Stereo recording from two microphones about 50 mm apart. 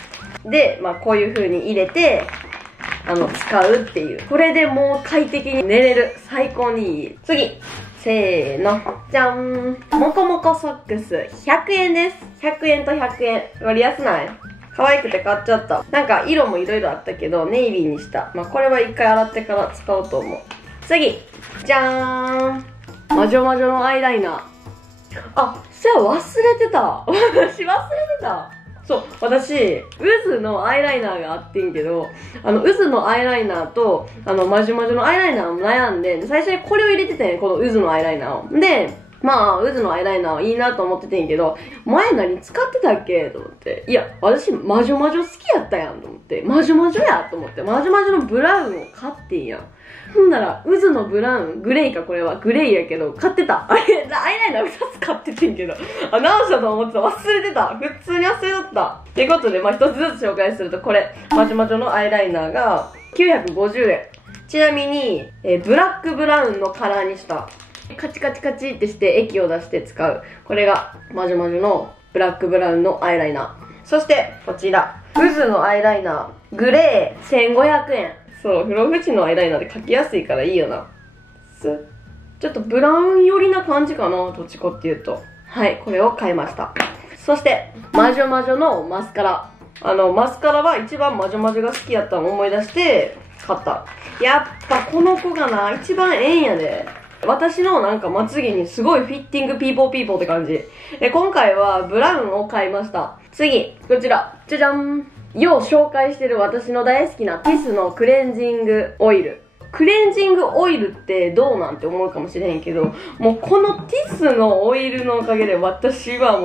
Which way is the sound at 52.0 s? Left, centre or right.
Centre.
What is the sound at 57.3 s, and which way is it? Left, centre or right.
Speech, left.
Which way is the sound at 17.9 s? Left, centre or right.
Centre.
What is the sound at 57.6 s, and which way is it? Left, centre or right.
Speech, centre.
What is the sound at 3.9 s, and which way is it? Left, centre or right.
Speech, right.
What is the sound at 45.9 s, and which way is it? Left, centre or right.
Speech, centre.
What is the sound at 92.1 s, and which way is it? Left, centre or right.
Speech, centre.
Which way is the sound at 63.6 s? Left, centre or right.
Centre.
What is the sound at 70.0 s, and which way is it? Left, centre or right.
Speech, centre.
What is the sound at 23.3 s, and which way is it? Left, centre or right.
Speech, centre.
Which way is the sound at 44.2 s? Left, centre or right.
Centre.